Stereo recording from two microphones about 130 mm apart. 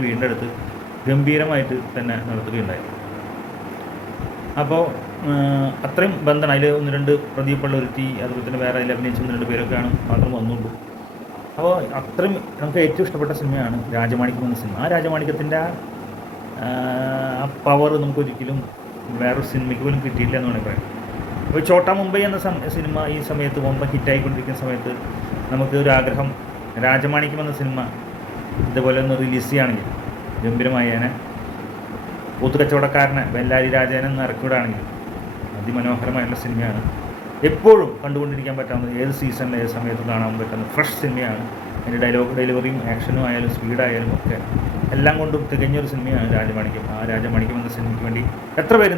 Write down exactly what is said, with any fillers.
വീടിൻ്റെ അടുത്ത് ഗംഭീരമായിട്ട് തന്നെ നടത്തുകയുണ്ടായി. അപ്പോൾ അത്രയും ബന്ധമാണ്. അതിൽ ഒന്ന് രണ്ട് പ്രദീപ് പള്ളുരുത്തി, അതുപോലെ തന്നെ വേറെ അതിൽ അഭിനയിച്ച ഒന്ന് രണ്ട് പേരൊക്കെയാണ് മാത്രം വന്നുള്ളൂ. അപ്പോൾ അത്രയും നമുക്ക് ഏറ്റവും ഇഷ്ടപ്പെട്ട സിനിമയാണ് രാജമാണിക്യം എന്ന സിനിമ. ആ രാജമാണിക്യത്തിൻ്റെ ആ പവർ നമുക്കൊരിക്കലും വേറൊരു സിനിമയ്ക്ക് പോലും കിട്ടിയില്ല എന്ന് വേണമെങ്കിൽ പറയാം. അപ്പോൾ ചോട്ടാ മുംബൈ എന്ന സിനിമ ഈ സമയത്ത് മുമ്പ് ഹിറ്റായിക്കൊണ്ടിരിക്കുന്ന സമയത്ത് നമുക്ക് ഒരു ആഗ്രഹം, രാജമാണിക്യം എന്ന സിനിമ ഇതുപോലെ ഒന്ന് റിലീസ് ചെയ്യുകയാണെങ്കിൽ ഗംഭീരമായേനെ, പോത്തുകച്ചവടക്കാരനെ ബെല്ലാരി രാജേനെ എന്ന് ഇറക്കിവിടുകയാണെങ്കിൽ അതിമനോഹരമായിട്ടുള്ള സിനിമയാണ്. എപ്പോഴും കണ്ടുകൊണ്ടിരിക്കാൻ പറ്റാവുന്ന, ഏത് സീസണിൽ ഏത് സമയത്തും കാണാൻ പറ്റുന്ന ഫ്രഷ് സിനിമയാണ്. അതിൻ്റെ ഡയലോഗ് ഡെലിവറിയും ആക്ഷനും ആയാലും സ്പീഡായാലും ഒക്കെ എല്ലാം കൊണ്ടും തികഞ്ഞൊരു സിനിമയാണ് രാജമാണിക്യം. ആ രാജമാണിക്യം എന്ന സിനിമയ്ക്ക് വേണ്ടി എത്ര പേര്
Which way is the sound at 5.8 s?
30° left (ahead or behind).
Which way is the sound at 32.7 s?
30° left (ahead or behind).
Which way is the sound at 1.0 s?
30° left (ahead or behind).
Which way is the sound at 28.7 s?
30° left (ahead or behind).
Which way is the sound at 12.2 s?
30° left (ahead or behind).